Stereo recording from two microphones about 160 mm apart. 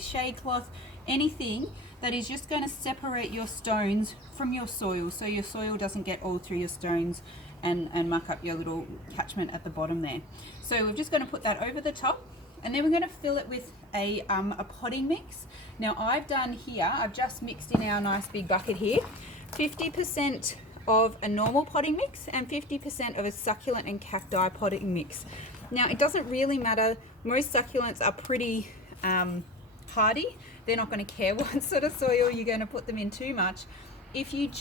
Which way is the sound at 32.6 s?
55° left (ahead or behind).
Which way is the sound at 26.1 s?
55° left (ahead or behind).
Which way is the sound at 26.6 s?
40° left (ahead or behind).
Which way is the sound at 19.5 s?
45° left (ahead or behind).